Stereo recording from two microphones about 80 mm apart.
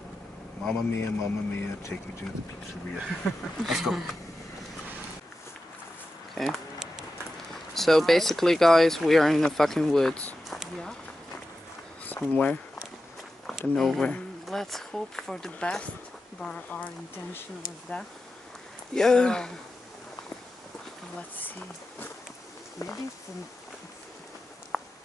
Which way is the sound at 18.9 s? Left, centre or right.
Centre.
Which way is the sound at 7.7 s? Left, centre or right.
Centre.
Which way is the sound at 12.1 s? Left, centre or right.
Centre.